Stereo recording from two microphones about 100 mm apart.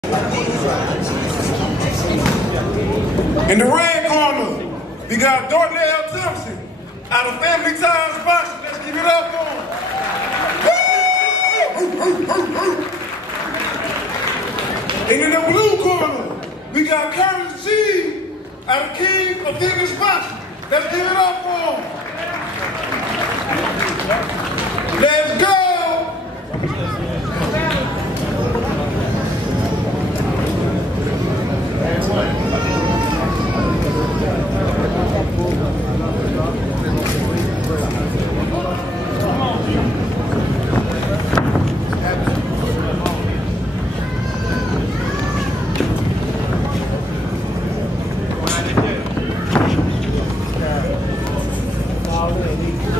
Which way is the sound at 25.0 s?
50° left (ahead or behind).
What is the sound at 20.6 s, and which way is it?
A man's voice, 50° left (ahead or behind).